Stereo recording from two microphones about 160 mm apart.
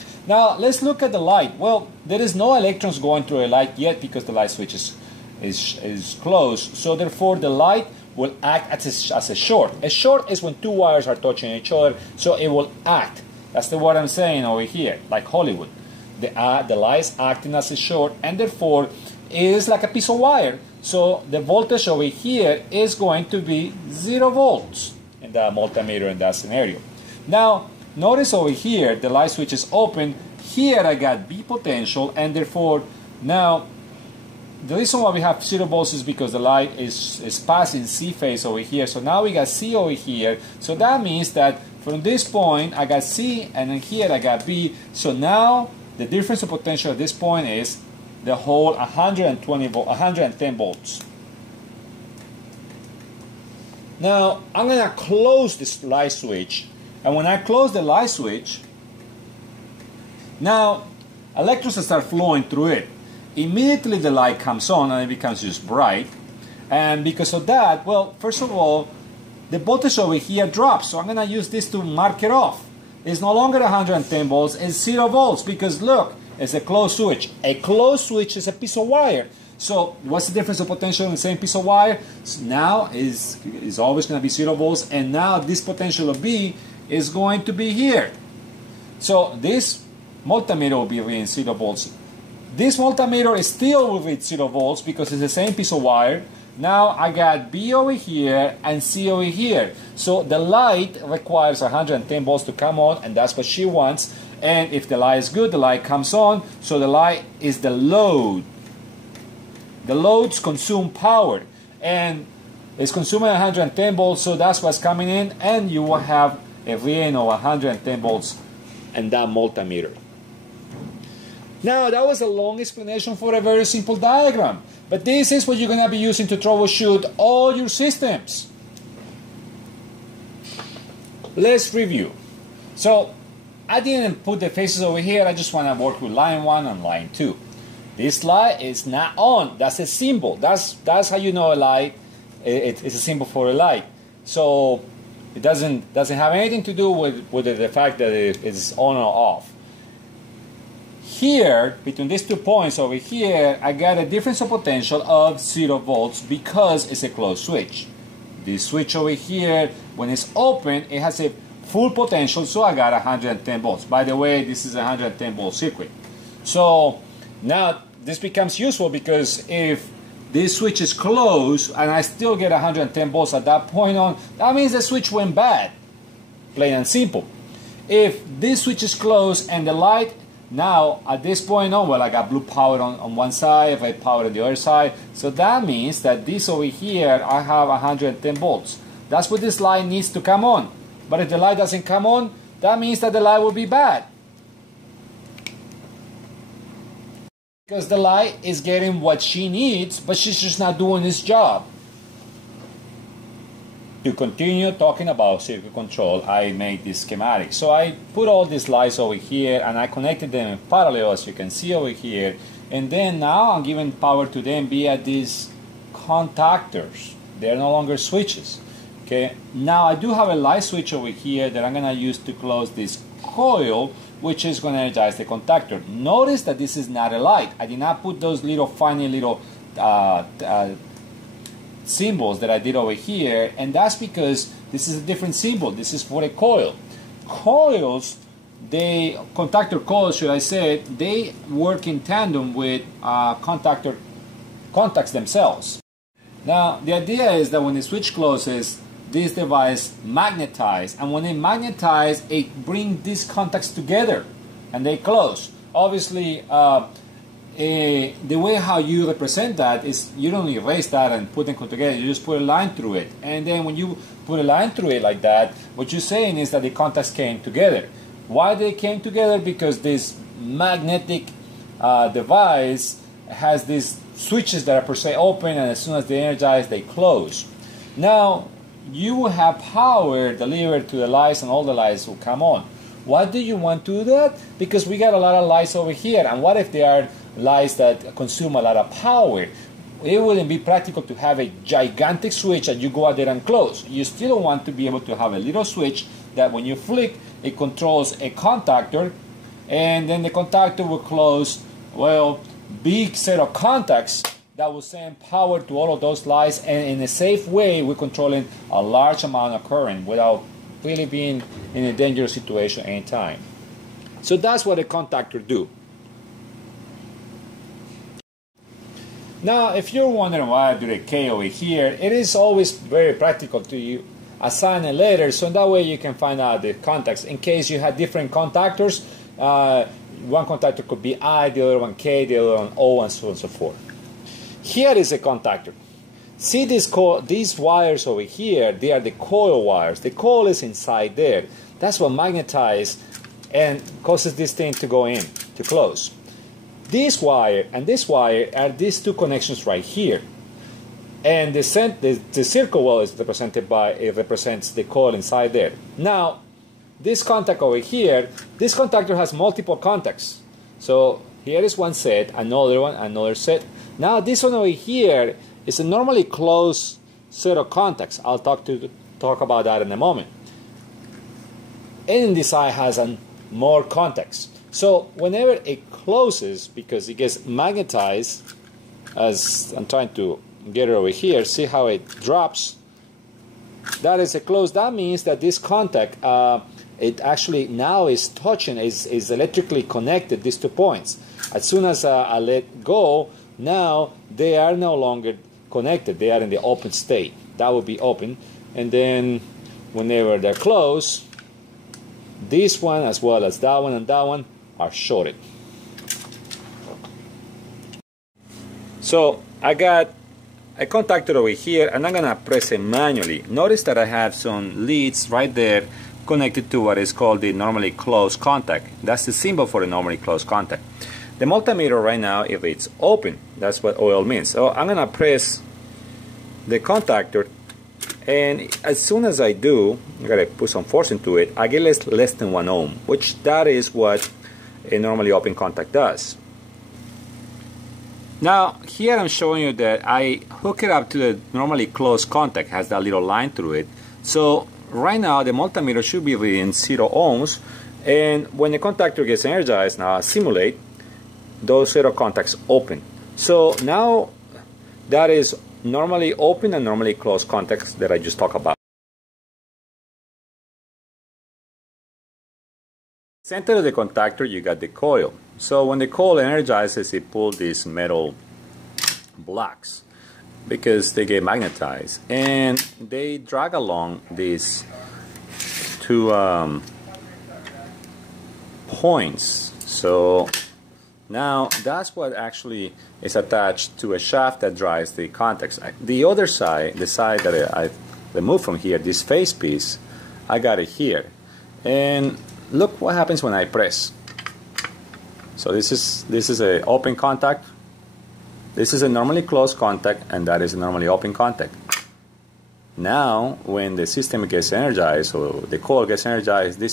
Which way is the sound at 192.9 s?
25° left (ahead or behind).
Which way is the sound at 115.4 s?
20° left (ahead or behind).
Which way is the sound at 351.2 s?
45° left (ahead or behind).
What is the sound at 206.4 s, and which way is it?
Speech, 40° left (ahead or behind).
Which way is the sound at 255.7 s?
40° left (ahead or behind).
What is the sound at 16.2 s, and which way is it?
Speech, 45° left (ahead or behind).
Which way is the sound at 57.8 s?
30° left (ahead or behind).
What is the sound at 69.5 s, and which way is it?
Speech, 30° left (ahead or behind).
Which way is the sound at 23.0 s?
25° left (ahead or behind).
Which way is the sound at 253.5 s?
20° left (ahead or behind).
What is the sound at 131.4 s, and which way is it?
Speech, 60° left (ahead or behind).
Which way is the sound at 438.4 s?
10° left (ahead or behind).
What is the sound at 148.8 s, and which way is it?
Speech, 45° left (ahead or behind).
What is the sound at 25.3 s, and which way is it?
Speech, 50° left (ahead or behind).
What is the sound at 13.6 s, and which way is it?
Speech, 30° left (ahead or behind).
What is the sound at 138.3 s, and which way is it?
Speech, 45° left (ahead or behind).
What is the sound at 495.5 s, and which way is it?
Speech, 20° left (ahead or behind).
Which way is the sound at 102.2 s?
45° left (ahead or behind).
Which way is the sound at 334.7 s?
50° left (ahead or behind).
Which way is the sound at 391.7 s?
45° left (ahead or behind).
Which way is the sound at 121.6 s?
60° left (ahead or behind).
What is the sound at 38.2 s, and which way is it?
Speech, 35° left (ahead or behind).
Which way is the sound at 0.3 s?
40° left (ahead or behind).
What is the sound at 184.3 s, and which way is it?
Speech, 25° left (ahead or behind).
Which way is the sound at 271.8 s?
25° left (ahead or behind).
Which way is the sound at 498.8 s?
15° left (ahead or behind).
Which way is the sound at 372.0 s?
40° left (ahead or behind).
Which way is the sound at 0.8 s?
30° left (ahead or behind).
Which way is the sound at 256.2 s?
30° left (ahead or behind).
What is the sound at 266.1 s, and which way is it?
Speech, 20° left (ahead or behind).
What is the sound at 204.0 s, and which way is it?
Speech, 45° left (ahead or behind).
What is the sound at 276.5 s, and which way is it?
Speech, 35° left (ahead or behind).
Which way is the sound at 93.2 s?
35° left (ahead or behind).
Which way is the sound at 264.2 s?
40° left (ahead or behind).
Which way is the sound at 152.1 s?
45° left (ahead or behind).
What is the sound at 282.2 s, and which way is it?
Speech, 40° left (ahead or behind).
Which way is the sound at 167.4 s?
50° left (ahead or behind).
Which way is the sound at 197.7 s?
50° left (ahead or behind).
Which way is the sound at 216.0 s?
40° left (ahead or behind).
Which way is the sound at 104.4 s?
25° left (ahead or behind).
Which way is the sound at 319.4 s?
60° left (ahead or behind).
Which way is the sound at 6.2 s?
40° left (ahead or behind).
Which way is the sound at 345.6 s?
45° left (ahead or behind).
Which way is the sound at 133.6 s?
60° left (ahead or behind).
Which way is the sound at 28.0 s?
35° left (ahead or behind).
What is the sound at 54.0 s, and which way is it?
Speech, 55° left (ahead or behind).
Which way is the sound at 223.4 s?
40° left (ahead or behind).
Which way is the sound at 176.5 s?
50° left (ahead or behind).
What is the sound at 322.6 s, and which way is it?
Speech, 55° left (ahead or behind).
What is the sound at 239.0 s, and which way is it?
Speech, 30° left (ahead or behind).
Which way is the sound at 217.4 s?
50° left (ahead or behind).